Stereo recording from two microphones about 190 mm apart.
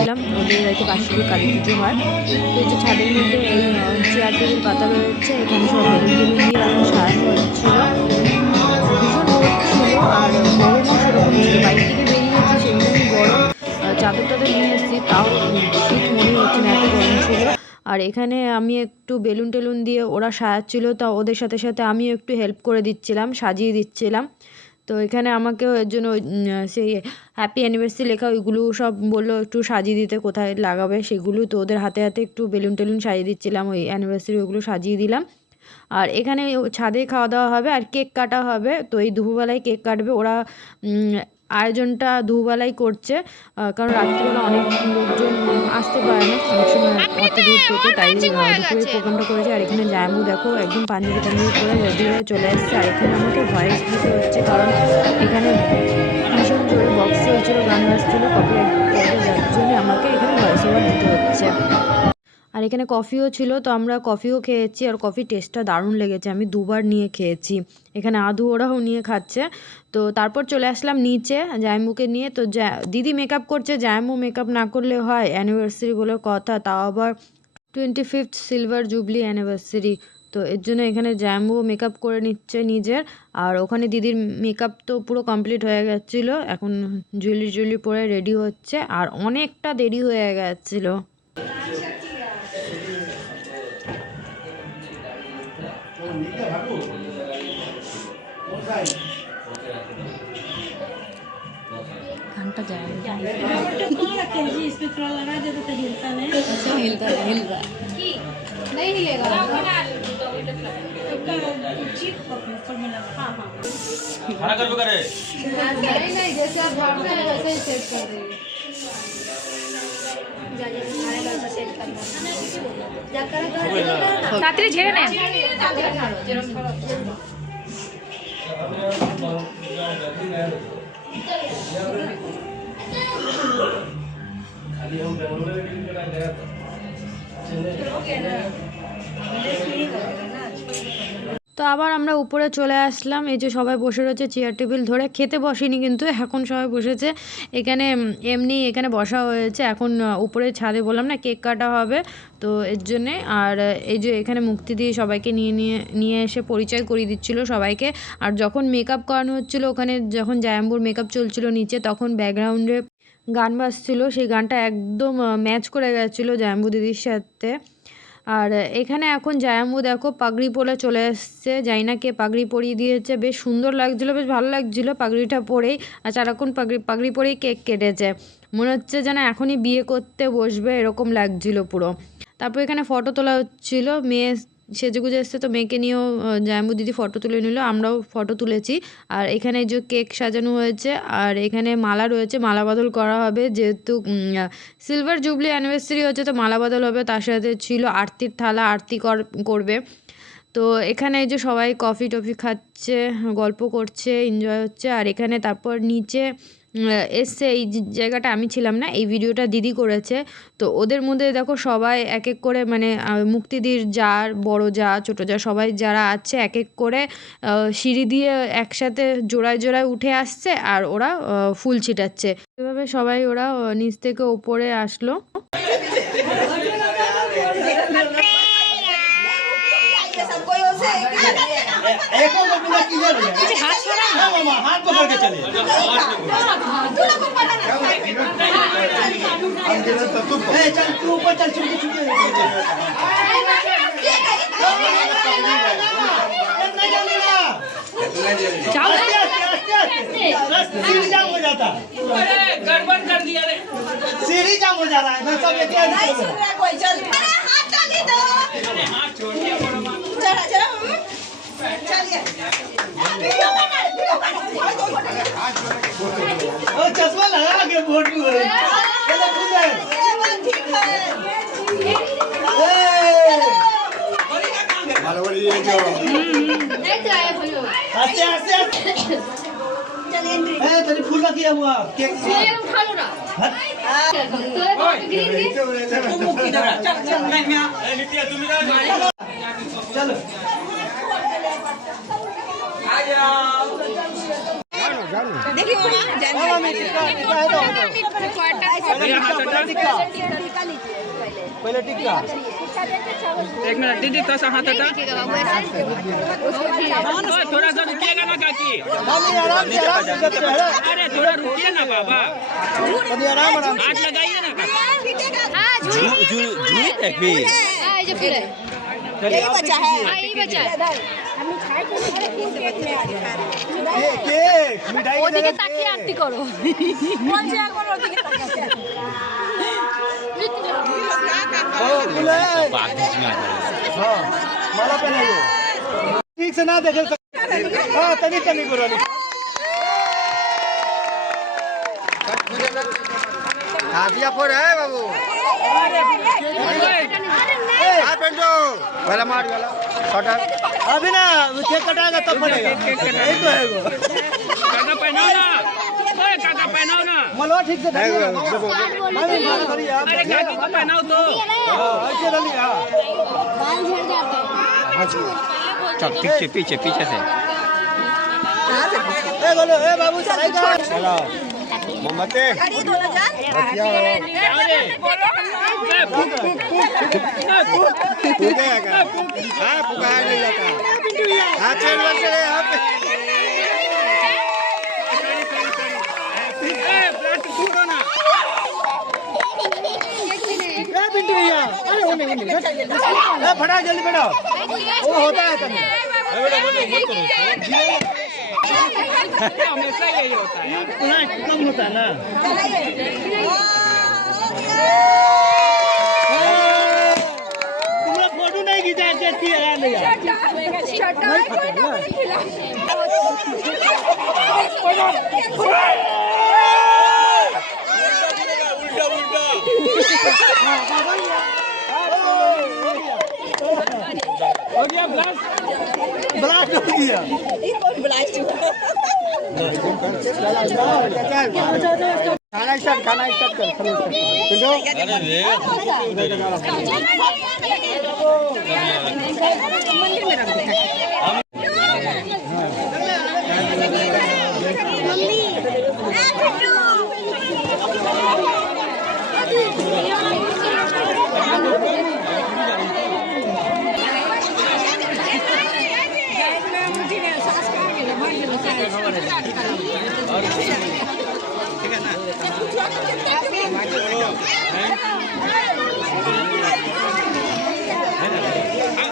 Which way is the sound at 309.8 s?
15° right (ahead or behind).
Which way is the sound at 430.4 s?
35° right (ahead or behind).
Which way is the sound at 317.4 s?
45° right (ahead or behind).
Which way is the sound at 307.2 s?
45° left (ahead or behind).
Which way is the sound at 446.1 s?
70° right (ahead or behind).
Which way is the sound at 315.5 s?
15° right (ahead or behind).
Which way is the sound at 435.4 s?
20° left (ahead or behind).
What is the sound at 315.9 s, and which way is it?
Speech, 15° right (ahead or behind).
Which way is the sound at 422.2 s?
25° right (ahead or behind).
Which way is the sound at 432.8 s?
10° left (ahead or behind).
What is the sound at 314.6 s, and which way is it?
Chatter, 50° right (ahead or behind).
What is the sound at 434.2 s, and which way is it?
Speech, centre (ahead or behind).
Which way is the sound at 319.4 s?
35° right (ahead or behind).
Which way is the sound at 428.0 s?
35° right (ahead or behind).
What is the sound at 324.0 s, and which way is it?
A woman's voice, 20° left (ahead or behind).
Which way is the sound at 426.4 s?
20° left (ahead or behind).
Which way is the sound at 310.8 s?
45° left (ahead or behind).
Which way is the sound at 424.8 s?
25° left (ahead or behind).